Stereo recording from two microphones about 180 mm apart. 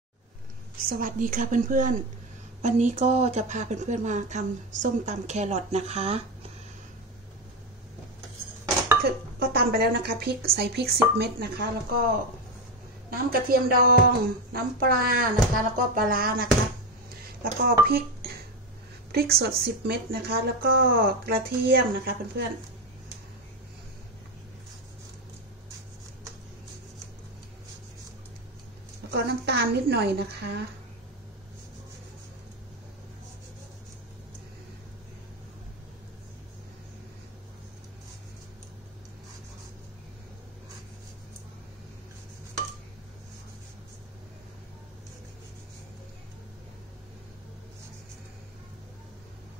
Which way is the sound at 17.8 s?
55° right (ahead or behind).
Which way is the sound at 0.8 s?
50° right (ahead or behind).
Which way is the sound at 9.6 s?
55° right (ahead or behind).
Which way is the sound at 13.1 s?
55° right (ahead or behind).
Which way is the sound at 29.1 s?
65° right (ahead or behind).